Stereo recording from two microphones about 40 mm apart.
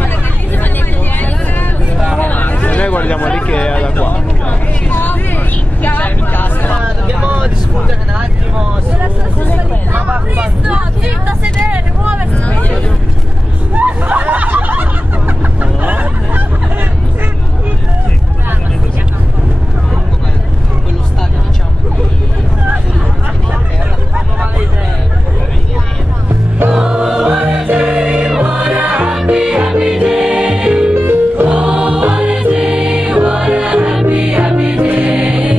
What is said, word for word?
Noi guardiamo l'Ikea da qua. Dobbiamo discutere un attimo su... Ma va a zitta, sedere, muoversi. Quello stadio, diciamo,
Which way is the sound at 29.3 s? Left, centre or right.
Right.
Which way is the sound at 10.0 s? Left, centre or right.
Right.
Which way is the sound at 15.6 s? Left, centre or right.
Right.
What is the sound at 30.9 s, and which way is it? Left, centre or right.
Music, right.